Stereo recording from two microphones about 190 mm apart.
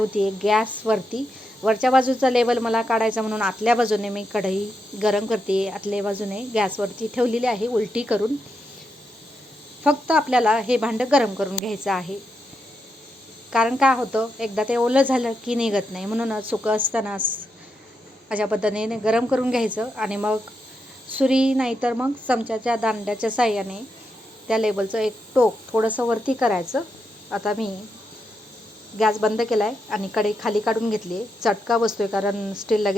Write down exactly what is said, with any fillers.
होती गॅसवरती. वरच्या बाजूचा लेवल मला काढायचा म्हणून आतल्या बाजूने मी कढई गरम करते, आतल्या बाजूने गॅसवरती ठेवलेली आहे उलटी करून. फक्त आपल्याला हे भांडं गरम करून घ्यायचं आहे, कारण काय होतं एकदा ते ओलं झालं की निघत नाही. म्हणूनच सुकं असतानाच अशा पद्धतीने गरम करून घ्यायचं आणि मग सुरी नाही तर मग चमच्याच्या दांड्याच्या साह्याने त्या लेबलचं एक टोक थोडंसं वरती करायचं. आता मी गॅस बंद केला आहे आणि कढई खाली काढून घेतली. चटका बसतोय कारण स्टील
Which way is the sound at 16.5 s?
10° right (ahead or behind).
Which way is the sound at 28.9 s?
Centre (ahead or behind).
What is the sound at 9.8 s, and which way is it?
Speech, 5° right (ahead or behind).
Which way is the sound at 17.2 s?
25° right (ahead or behind).